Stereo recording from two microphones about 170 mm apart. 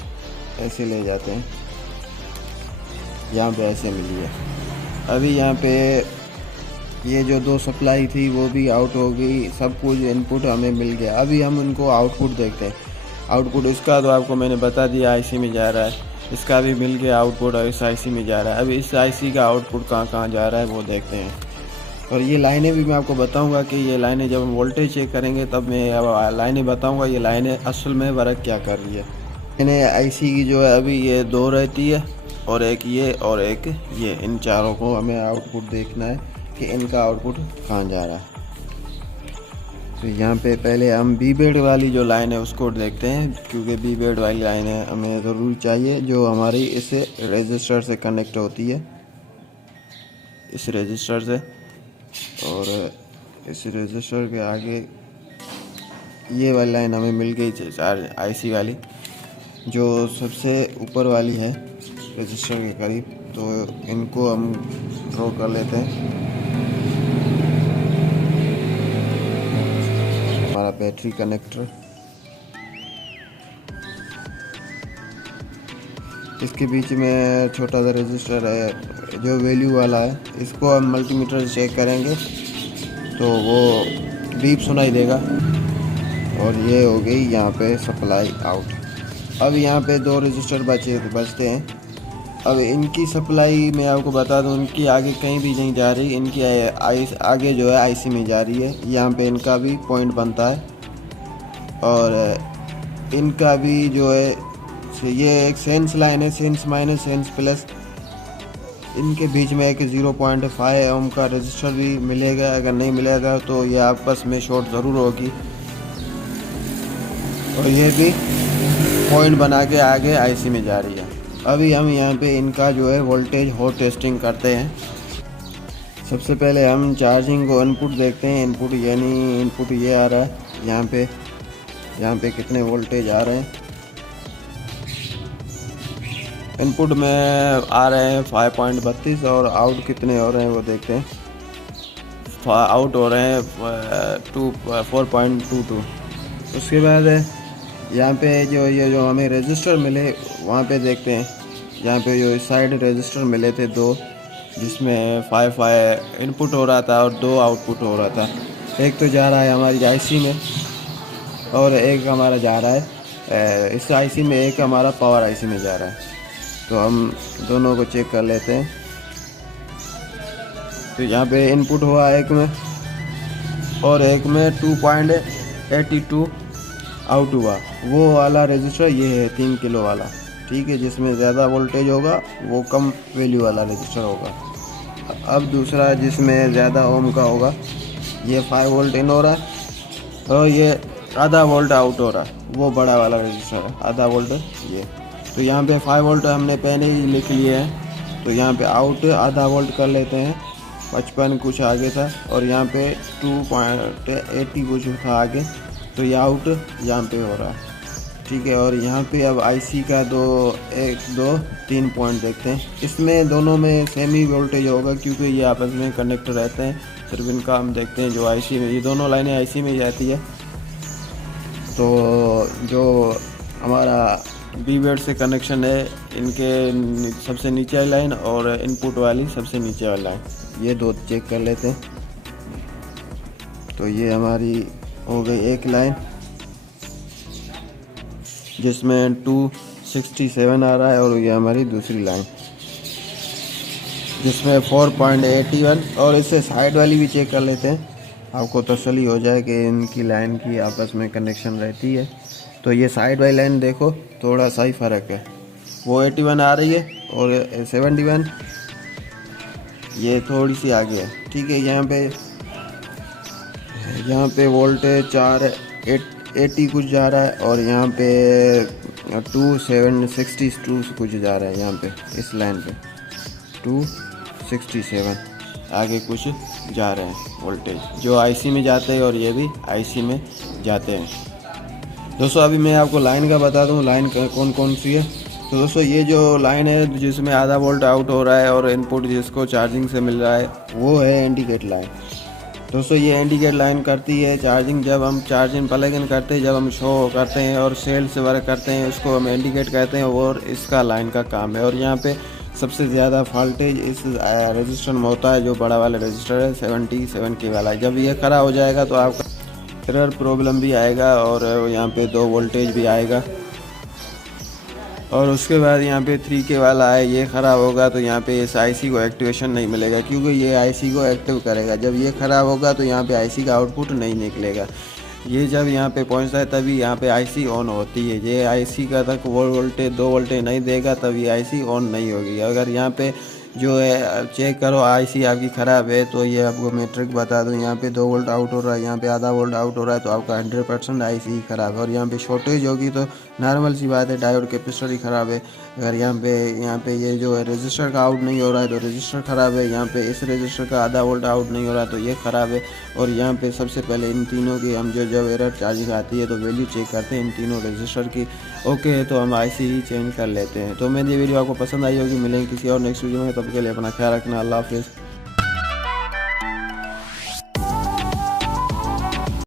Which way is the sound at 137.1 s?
30° left (ahead or behind).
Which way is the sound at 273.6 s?
55° left (ahead or behind).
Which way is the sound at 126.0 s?
55° left (ahead or behind).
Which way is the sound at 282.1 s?
40° left (ahead or behind).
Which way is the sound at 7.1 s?
70° left (ahead or behind).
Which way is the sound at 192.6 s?
50° left (ahead or behind).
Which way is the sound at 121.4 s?
45° left (ahead or behind).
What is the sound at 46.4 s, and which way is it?
Speech, 45° left (ahead or behind).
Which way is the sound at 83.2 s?
55° left (ahead or behind).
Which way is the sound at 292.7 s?
45° left (ahead or behind).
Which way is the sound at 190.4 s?
40° left (ahead or behind).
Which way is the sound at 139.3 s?
50° left (ahead or behind).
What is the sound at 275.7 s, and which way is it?
Speech, 35° left (ahead or behind).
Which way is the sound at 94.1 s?
30° left (ahead or behind).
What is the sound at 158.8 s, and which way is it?
Speech, 60° left (ahead or behind).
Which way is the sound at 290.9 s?
50° left (ahead or behind).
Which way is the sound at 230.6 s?
65° left (ahead or behind).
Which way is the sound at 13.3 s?
60° left (ahead or behind).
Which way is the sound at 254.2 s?
65° left (ahead or behind).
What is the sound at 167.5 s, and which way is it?
Speech, 55° left (ahead or behind).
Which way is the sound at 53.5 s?
60° left (ahead or behind).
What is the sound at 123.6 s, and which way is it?
Speech, 35° left (ahead or behind).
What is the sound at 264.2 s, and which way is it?
Speech, 55° left (ahead or behind).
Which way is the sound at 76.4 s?
55° left (ahead or behind).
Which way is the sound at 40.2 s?
65° left (ahead or behind).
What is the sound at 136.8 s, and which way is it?
Speech, 40° left (ahead or behind).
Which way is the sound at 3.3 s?
45° left (ahead or behind).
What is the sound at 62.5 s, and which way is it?
Speech, 35° left (ahead or behind).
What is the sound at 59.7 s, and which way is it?
Speech, 55° left (ahead or behind).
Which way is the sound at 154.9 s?
45° left (ahead or behind).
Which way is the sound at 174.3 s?
25° left (ahead or behind).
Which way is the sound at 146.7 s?
65° left (ahead or behind).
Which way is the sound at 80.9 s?
40° left (ahead or behind).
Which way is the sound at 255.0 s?
45° left (ahead or behind).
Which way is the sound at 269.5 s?
75° left (ahead or behind).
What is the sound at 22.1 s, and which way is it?
A man's voice, 45° left (ahead or behind).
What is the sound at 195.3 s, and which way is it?
Speech, 40° left (ahead or behind).